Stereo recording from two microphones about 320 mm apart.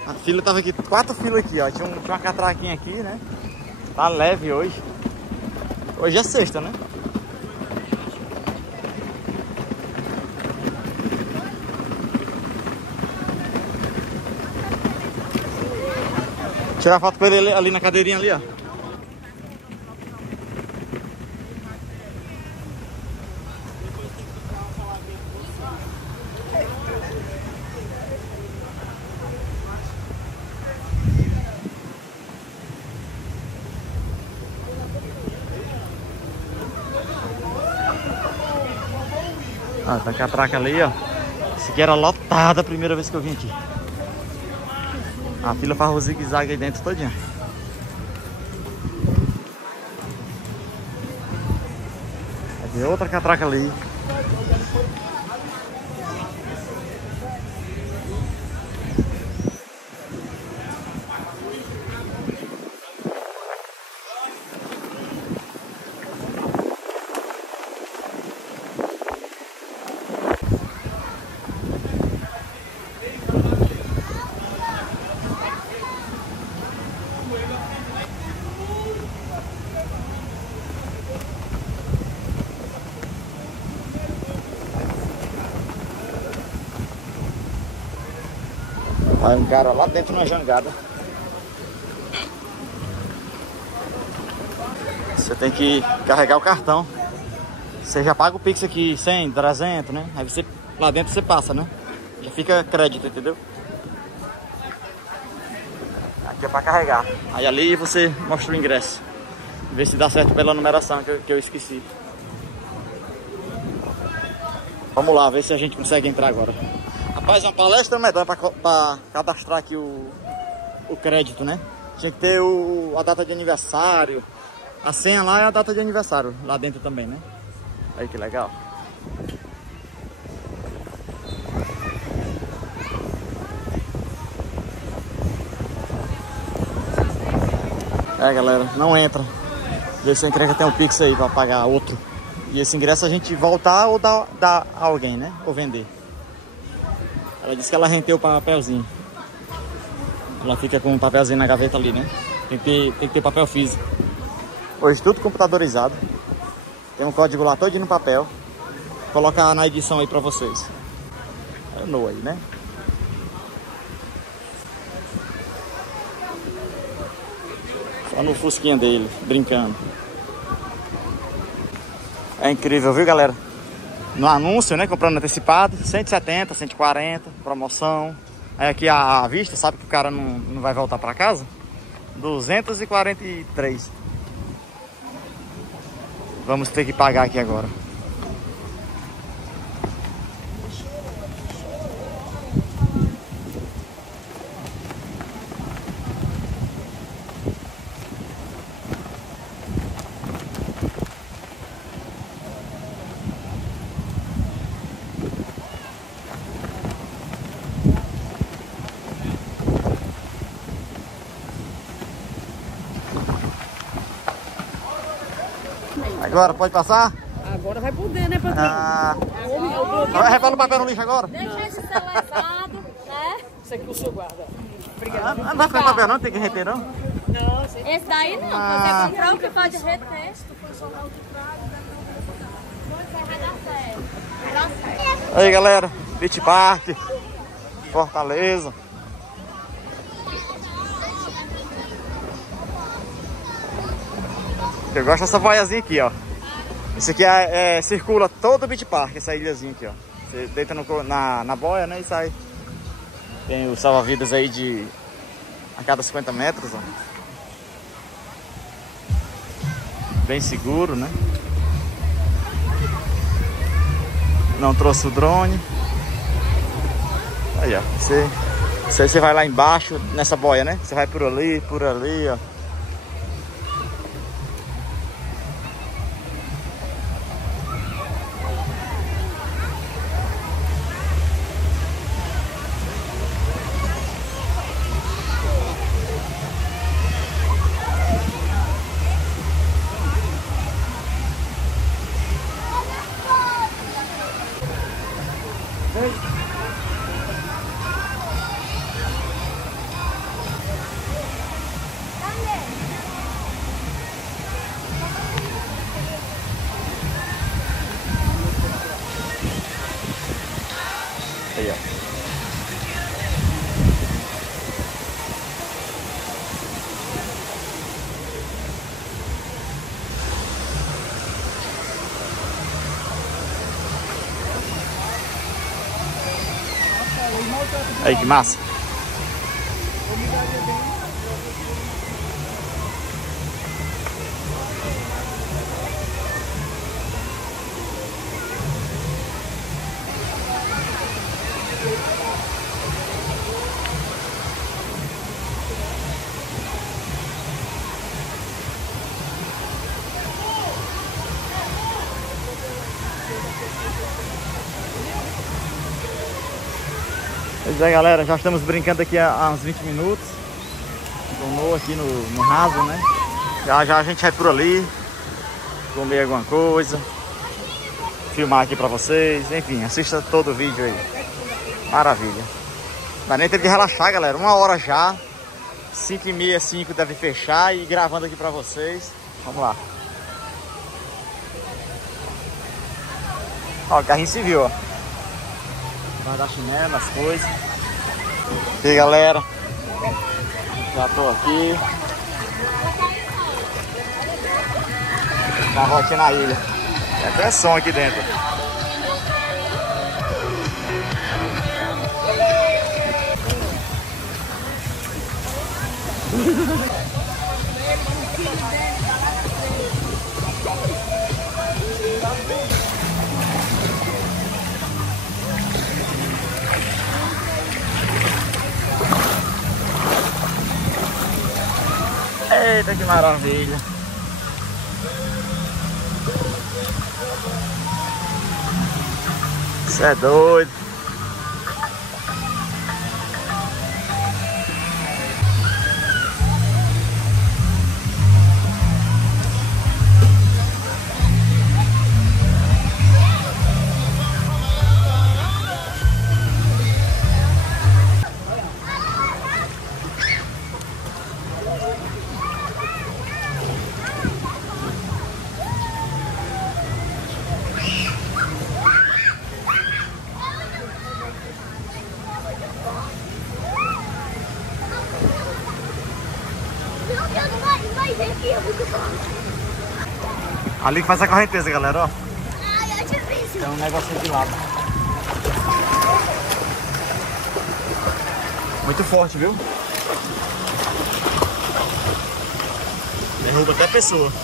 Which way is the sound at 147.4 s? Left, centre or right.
Centre.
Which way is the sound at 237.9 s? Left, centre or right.
Centre.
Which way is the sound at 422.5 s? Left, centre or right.
Centre.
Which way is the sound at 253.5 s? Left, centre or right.
Centre.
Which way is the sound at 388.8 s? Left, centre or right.
Centre.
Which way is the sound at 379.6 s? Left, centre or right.
Centre.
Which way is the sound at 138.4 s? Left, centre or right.
Centre.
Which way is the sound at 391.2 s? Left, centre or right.
Centre.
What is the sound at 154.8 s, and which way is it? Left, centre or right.
Speech, centre.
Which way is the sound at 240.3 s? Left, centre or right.
Right.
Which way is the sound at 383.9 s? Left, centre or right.
Centre.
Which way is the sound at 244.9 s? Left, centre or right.
Centre.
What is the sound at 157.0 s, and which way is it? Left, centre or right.
Speech, centre.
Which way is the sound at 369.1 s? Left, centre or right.
Centre.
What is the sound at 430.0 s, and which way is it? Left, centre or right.
Speech, centre.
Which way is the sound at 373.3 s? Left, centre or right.
Centre.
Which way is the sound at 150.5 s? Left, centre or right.
Centre.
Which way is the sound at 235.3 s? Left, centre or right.
Centre.